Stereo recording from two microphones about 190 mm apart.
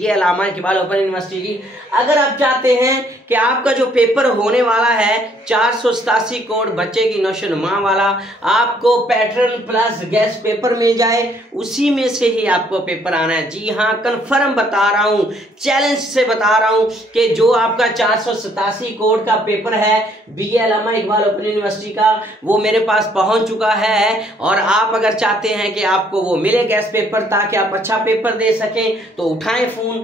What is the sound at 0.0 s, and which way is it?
A man's voice, 5° left (ahead or behind).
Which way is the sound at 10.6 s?
15° right (ahead or behind).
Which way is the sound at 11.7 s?
5° right (ahead or behind).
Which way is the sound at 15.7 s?
Centre (ahead or behind).